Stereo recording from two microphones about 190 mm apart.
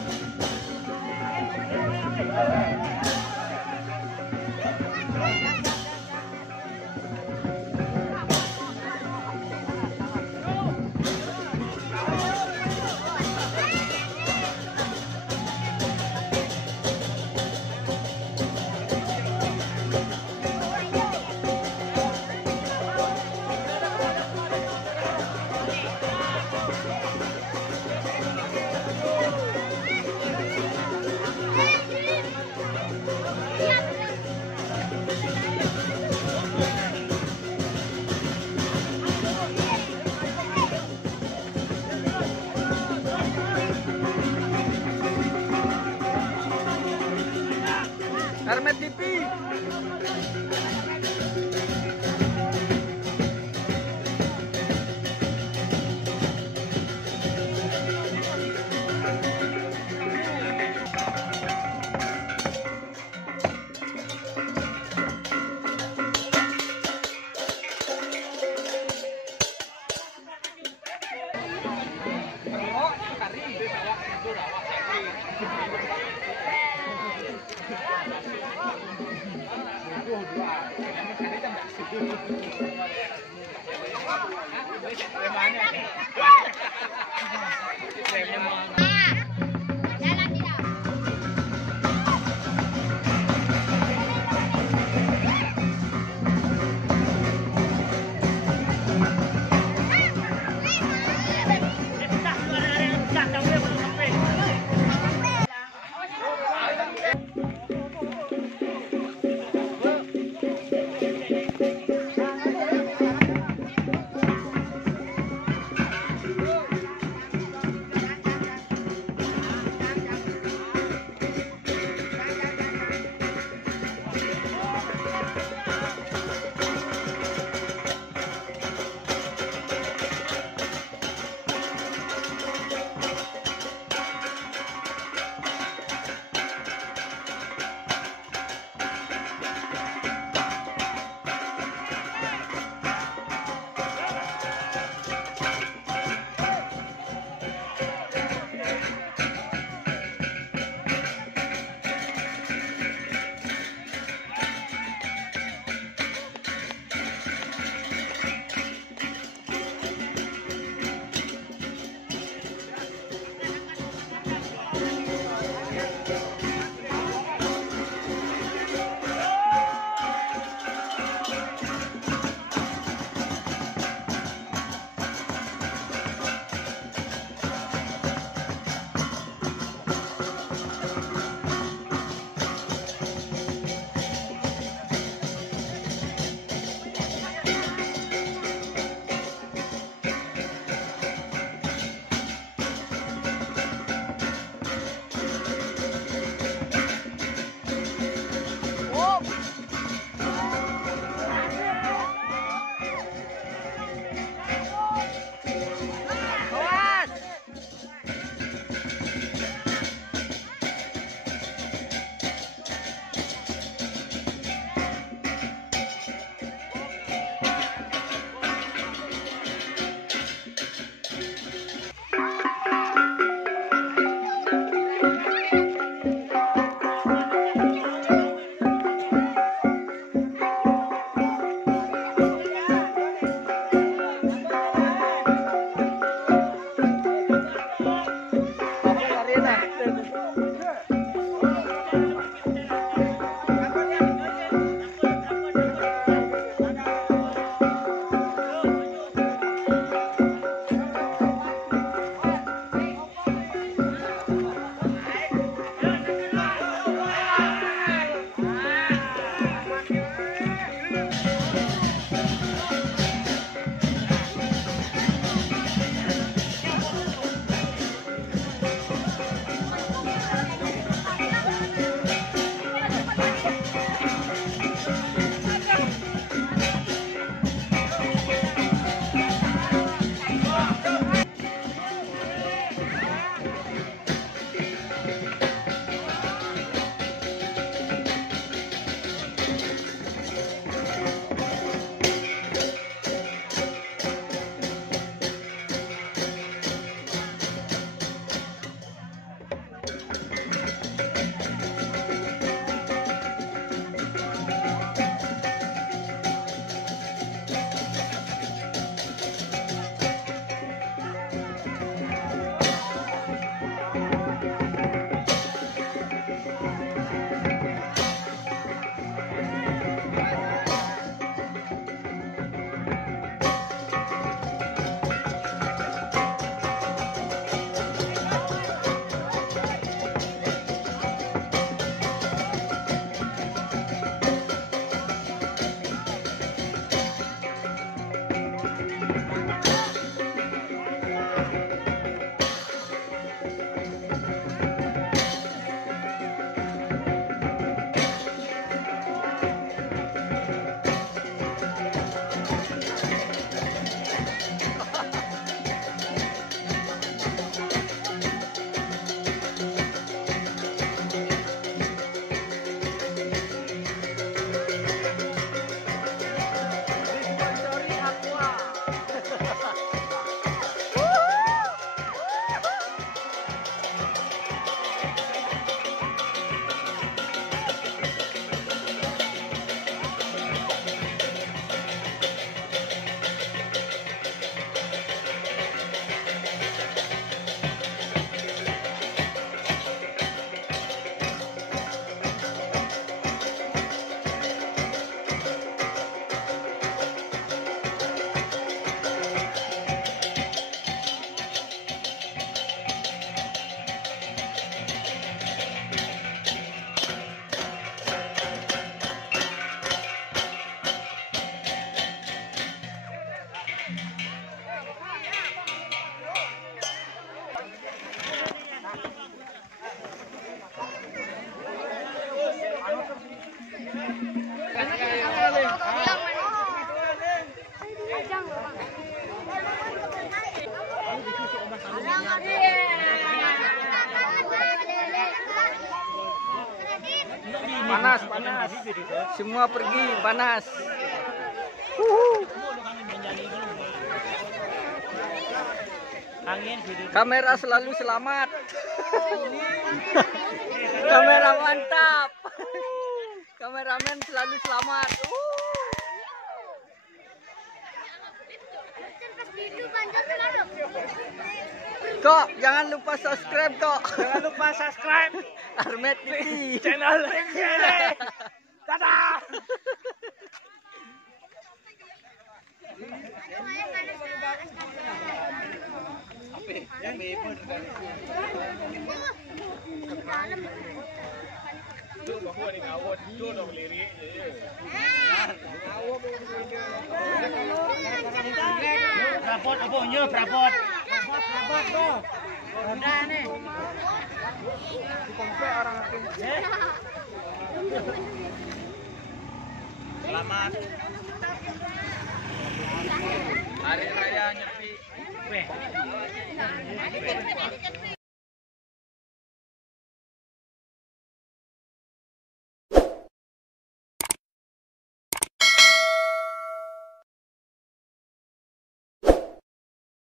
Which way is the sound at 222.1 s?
5° left (ahead or behind).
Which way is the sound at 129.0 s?
Centre (ahead or behind).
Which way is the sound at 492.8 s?
60° left (ahead or behind).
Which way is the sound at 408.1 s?
5° right (ahead or behind).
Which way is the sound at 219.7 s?
55° left (ahead or behind).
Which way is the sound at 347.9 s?
60° left (ahead or behind).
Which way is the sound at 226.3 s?
20° left (ahead or behind).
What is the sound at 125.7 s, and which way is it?
Music, 5° right (ahead or behind).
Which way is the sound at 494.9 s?
65° right (ahead or behind).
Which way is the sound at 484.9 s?
35° left (ahead or behind).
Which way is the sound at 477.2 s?
45° left (ahead or behind).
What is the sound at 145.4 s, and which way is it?
Music, 5° right (ahead or behind).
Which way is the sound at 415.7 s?
25° left (ahead or behind).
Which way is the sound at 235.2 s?
15° left (ahead or behind).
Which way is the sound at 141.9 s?
Centre (ahead or behind).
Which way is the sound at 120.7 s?
60° right (ahead or behind).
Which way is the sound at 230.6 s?
10° left (ahead or behind).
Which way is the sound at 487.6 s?
65° right (ahead or behind).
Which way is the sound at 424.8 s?
50° left (ahead or behind).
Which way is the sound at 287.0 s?
55° left (ahead or behind).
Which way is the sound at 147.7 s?
55° right (ahead or behind).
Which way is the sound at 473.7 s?
70° right (ahead or behind).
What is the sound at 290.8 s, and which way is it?
Music, 55° left (ahead or behind).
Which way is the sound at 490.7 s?
60° right (ahead or behind).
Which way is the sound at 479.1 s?
60° right (ahead or behind).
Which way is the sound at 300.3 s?
55° left (ahead or behind).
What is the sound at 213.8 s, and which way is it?
Music, 55° left (ahead or behind).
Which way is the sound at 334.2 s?
50° left (ahead or behind).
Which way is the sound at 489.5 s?
50° left (ahead or behind).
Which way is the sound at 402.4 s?
60° left (ahead or behind).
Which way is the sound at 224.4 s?
25° left (ahead or behind).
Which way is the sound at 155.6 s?
65° right (ahead or behind).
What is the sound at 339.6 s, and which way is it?
Music, 60° left (ahead or behind).